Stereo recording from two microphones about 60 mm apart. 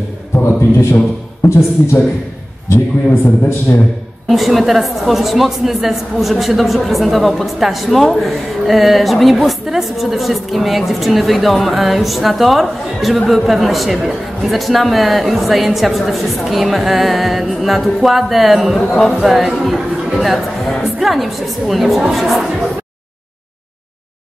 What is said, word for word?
ponad pięćdziesiąt uczestniczek. Dziękujemy serdecznie. Musimy teraz stworzyć mocny zespół, żeby się dobrze prezentował pod taśmą, żeby nie było stresu przede wszystkim, jak dziewczyny wyjdą już na tor, żeby były pewne siebie. Więc zaczynamy już zajęcia przede wszystkim nad układem, ruchowe i, i nad zgraniem się wspólnie przede wszystkim.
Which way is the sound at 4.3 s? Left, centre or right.
Centre.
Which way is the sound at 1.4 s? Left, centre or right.
Left.